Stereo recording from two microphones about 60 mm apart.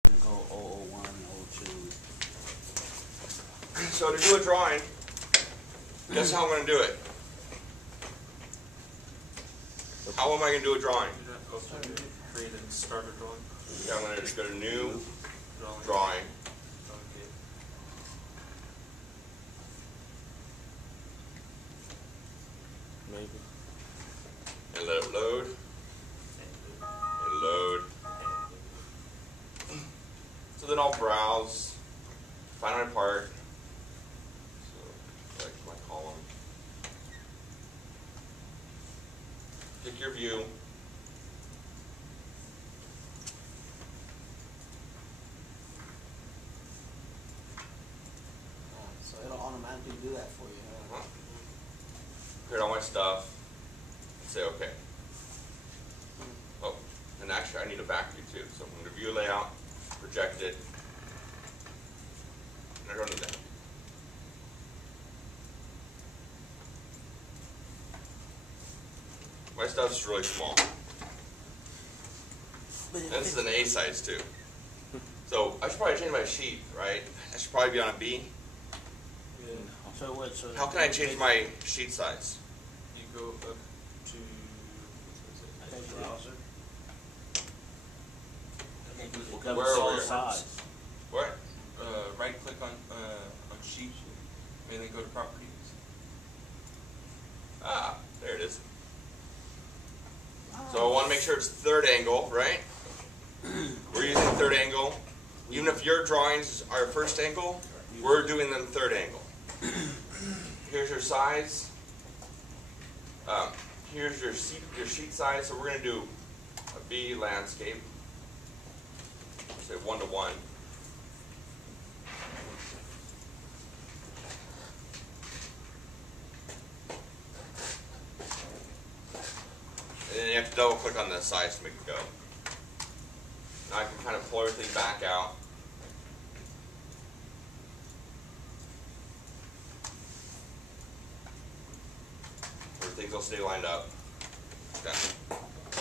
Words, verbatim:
oh oh one and oh two. So to do a drawing, guess how I'm going to do it? How am I going to do a drawing? Create and start a drawing. Yeah, I'm going to just go to new drawing. drawing. Maybe. And let it load. And load. So then I'll browse, find my part. So select my column. Pick your view. So it'll automatically do that for you. Huh? Uh-huh. Create all my stuff. Say OK. Oh, and actually I need a back view too. So I'm going to view layout, project it. And I don't need that. My stuff's really small. And this is an A size too. So I should probably change my sheet, right? I should probably be on a B. Yeah. So what? So how can I change my sheet size? You go up to browser. Where are we? Size. What? Uh, right click on uh, on sheet, and then go to properties. Ah, there it is. So I want to make sure it's third angle, right? We're using third angle. Even if your drawings are first angle, we're doing them third angle. Here's your size. Um, here's your sheet, your sheet size. So we're going to do a B landscape. Say one to one. And then you have to double click on the size to make it go. Now I can kind of pull everything back out. Where things will stay lined up. Okay.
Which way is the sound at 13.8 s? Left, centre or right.
Centre.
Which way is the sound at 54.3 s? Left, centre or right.
Centre.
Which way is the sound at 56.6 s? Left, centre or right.
Centre.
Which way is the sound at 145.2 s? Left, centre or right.
Centre.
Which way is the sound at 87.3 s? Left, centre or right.
Centre.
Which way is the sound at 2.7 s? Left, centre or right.
Centre.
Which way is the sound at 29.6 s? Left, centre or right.
Centre.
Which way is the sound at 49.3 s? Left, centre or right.
Right.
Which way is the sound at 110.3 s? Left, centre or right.
Centre.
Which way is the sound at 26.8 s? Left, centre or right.
Centre.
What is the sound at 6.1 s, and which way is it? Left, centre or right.
Speech, centre.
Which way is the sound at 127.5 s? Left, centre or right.
Centre.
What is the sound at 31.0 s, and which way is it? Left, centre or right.
Speech, centre.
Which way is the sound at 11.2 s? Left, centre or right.
Right.